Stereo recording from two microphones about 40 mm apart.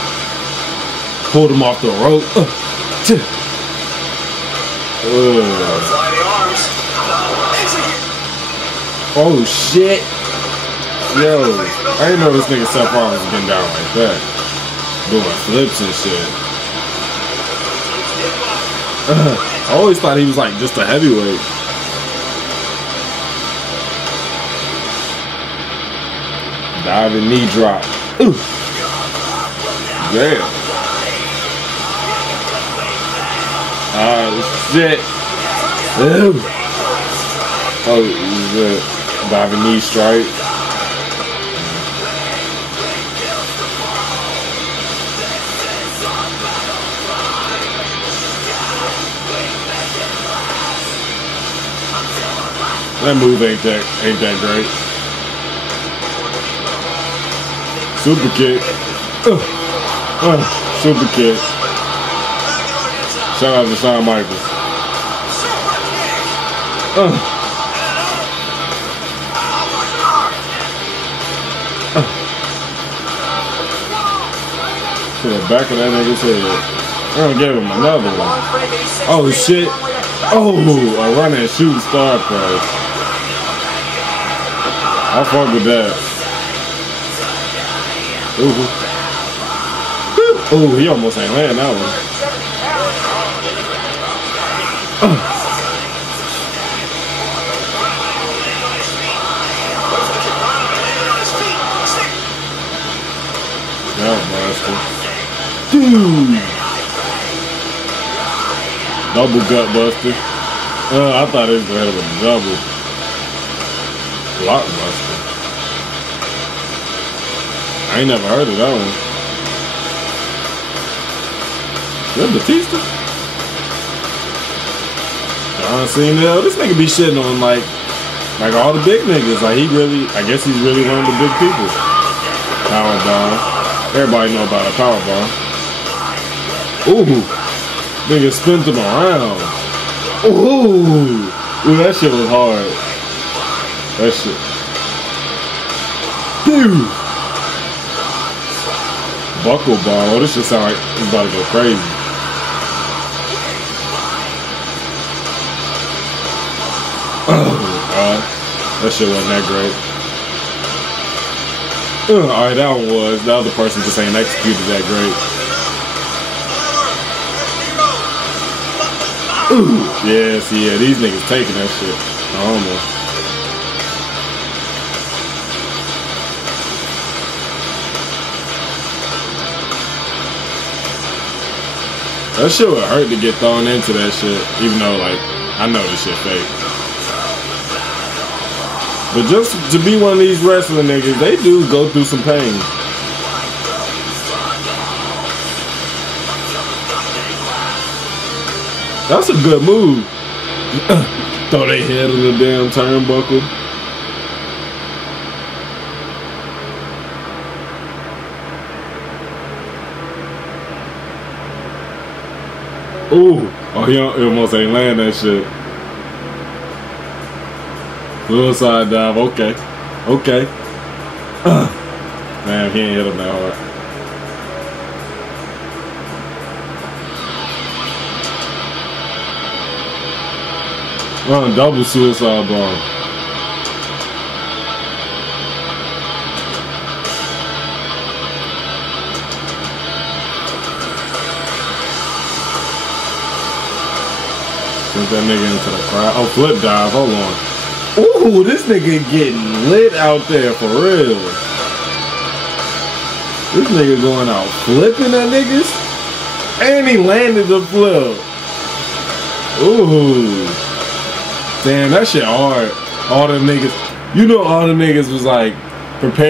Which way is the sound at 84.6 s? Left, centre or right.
Left.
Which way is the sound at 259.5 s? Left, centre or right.
Left.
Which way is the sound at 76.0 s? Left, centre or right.
Left.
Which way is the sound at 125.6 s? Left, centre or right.
Left.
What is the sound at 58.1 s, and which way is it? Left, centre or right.
Speech, left.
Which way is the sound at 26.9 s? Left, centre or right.
Centre.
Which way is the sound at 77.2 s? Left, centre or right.
Centre.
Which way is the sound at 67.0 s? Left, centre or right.
Left.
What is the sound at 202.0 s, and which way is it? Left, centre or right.
Speech, left.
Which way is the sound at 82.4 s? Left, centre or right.
Left.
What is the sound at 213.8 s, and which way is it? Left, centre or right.
A man's voice, centre.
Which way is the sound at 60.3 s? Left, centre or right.
Left.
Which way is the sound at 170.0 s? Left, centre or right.
Centre.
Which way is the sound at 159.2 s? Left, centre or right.
Left.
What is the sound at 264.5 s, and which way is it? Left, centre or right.
A man's voice, centre.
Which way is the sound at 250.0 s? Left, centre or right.
Centre.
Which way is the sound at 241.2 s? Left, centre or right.
Left.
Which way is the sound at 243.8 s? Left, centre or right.
Left.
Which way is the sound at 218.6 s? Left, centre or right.
Centre.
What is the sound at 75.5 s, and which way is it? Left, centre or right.
Speech, left.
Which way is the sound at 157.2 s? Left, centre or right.
Centre.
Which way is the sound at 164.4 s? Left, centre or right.
Left.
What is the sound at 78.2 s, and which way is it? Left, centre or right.
Speech, left.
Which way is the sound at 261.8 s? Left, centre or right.
Centre.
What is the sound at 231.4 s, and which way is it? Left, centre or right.
Speech, centre.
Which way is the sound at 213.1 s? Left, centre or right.
Left.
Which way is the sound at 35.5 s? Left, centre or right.
Left.